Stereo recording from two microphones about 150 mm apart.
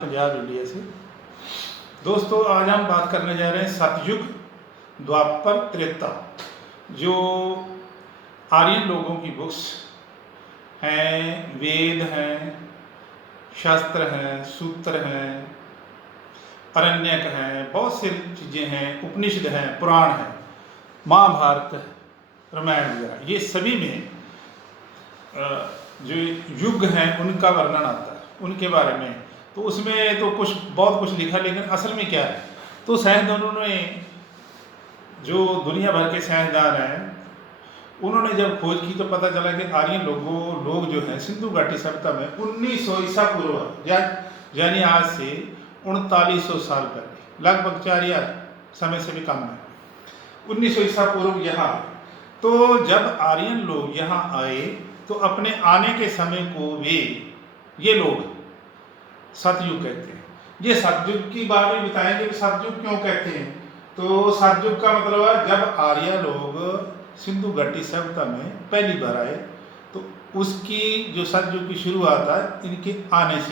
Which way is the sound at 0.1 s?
45° left (ahead or behind).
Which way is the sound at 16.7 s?
40° left (ahead or behind).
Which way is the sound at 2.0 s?
40° left (ahead or behind).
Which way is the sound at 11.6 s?
40° left (ahead or behind).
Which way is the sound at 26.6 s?
40° left (ahead or behind).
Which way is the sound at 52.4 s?
40° left (ahead or behind).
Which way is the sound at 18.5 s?
40° left (ahead or behind).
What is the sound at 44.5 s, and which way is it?
A man's voice, 35° left (ahead or behind).